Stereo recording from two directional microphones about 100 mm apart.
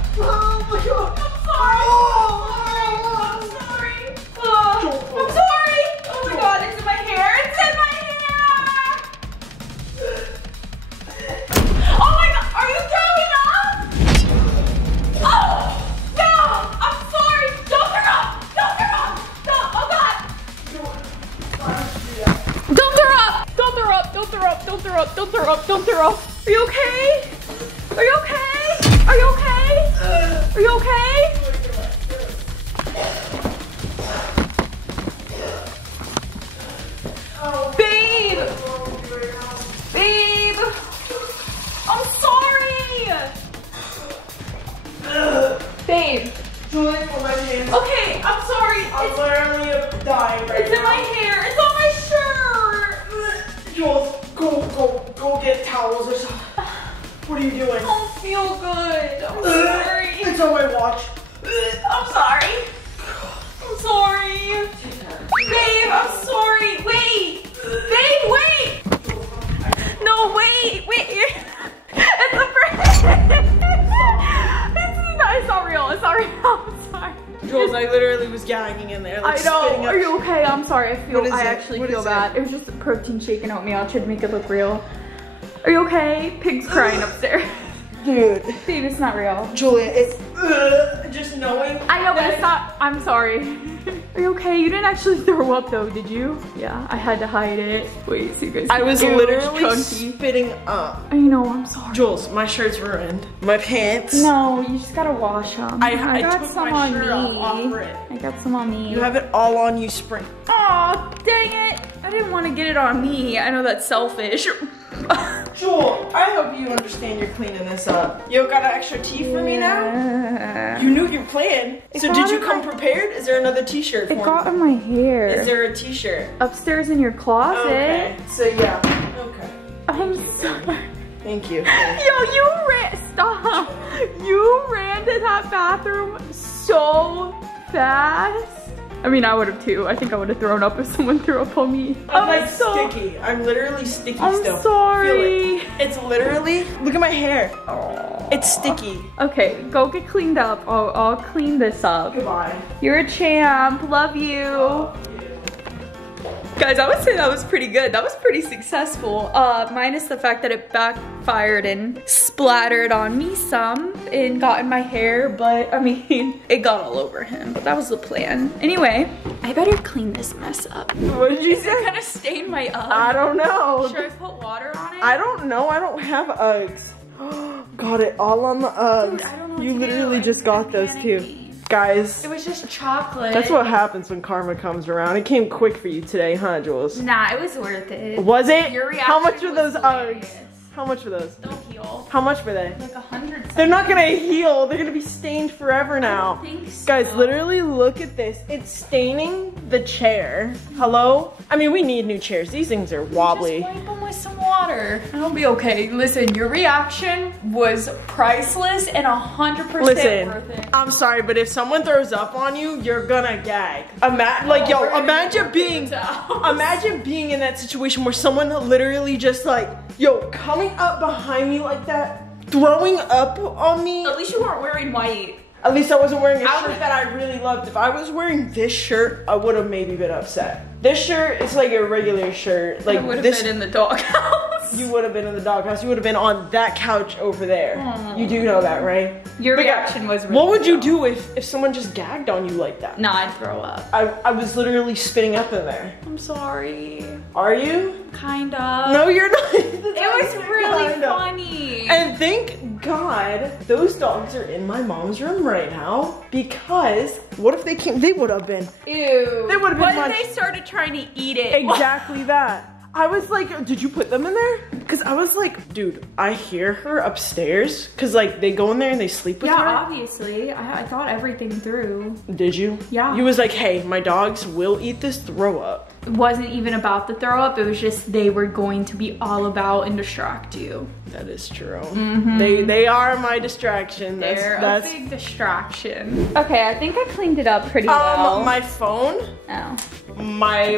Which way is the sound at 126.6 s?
20° right (ahead or behind).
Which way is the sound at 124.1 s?
30° right (ahead or behind).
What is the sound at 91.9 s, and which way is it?
A woman's voice, 20° right (ahead or behind).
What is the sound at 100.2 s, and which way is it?
Speech, 5° left (ahead or behind).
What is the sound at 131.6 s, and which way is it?
A woman's voice, 15° right (ahead or behind).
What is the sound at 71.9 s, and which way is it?
Laughter, 15° right (ahead or behind).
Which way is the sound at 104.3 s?
15° right (ahead or behind).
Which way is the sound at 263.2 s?
15° right (ahead or behind).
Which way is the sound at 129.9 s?
15° right (ahead or behind).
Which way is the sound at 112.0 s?
25° right (ahead or behind).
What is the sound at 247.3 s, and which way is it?
A woman's voice, 15° left (ahead or behind).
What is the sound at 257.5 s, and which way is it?
Speech, 15° right (ahead or behind).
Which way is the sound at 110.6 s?
20° right (ahead or behind).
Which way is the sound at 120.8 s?
15° left (ahead or behind).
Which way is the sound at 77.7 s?
5° left (ahead or behind).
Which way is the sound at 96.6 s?
15° right (ahead or behind).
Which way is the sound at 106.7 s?
20° right (ahead or behind).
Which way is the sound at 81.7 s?
10° right (ahead or behind).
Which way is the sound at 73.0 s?
20° right (ahead or behind).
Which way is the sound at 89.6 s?
10° right (ahead or behind).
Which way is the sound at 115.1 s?
10° right (ahead or behind).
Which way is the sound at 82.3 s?
20° right (ahead or behind).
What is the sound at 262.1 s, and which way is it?
Speech, 20° left (ahead or behind).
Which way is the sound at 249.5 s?
20° left (ahead or behind).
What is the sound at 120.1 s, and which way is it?
A woman's voice, 20° right (ahead or behind).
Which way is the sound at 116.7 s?
15° left (ahead or behind).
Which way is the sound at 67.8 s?
15° right (ahead or behind).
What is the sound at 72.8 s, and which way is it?
Dog, centre (ahead or behind).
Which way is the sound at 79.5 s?
15° right (ahead or behind).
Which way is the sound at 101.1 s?
15° right (ahead or behind).